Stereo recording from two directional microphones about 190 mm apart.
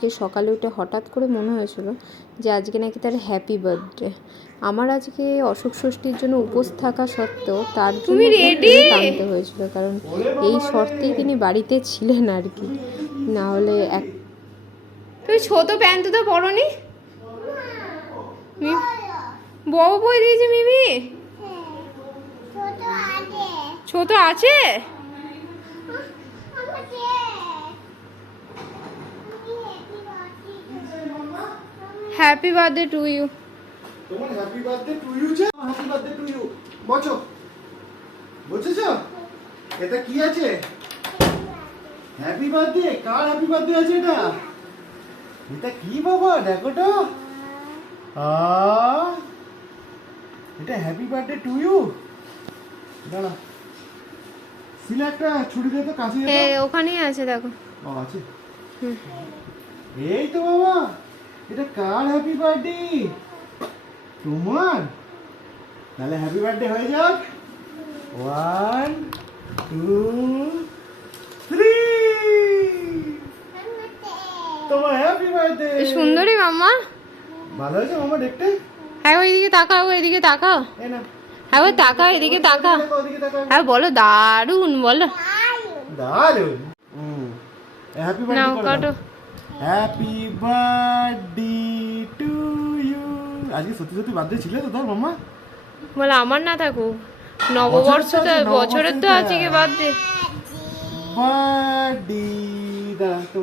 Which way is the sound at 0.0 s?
20° left (ahead or behind).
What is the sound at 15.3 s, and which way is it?
A woman's voice, 15° right (ahead or behind).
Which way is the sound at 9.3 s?
20° left (ahead or behind).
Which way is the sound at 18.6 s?
5° right (ahead or behind).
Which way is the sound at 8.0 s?
10° right (ahead or behind).